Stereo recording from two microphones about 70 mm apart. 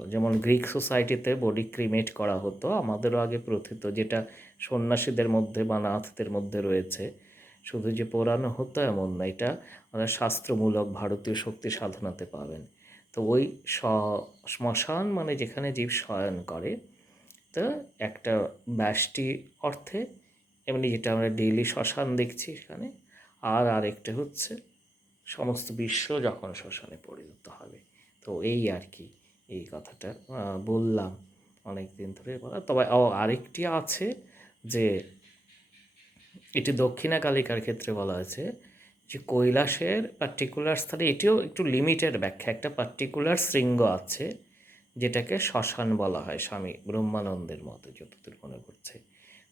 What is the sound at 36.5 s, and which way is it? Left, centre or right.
Speech, left.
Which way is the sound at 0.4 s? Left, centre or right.
Left.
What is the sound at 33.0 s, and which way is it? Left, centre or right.
Speech, left.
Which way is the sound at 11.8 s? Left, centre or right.
Left.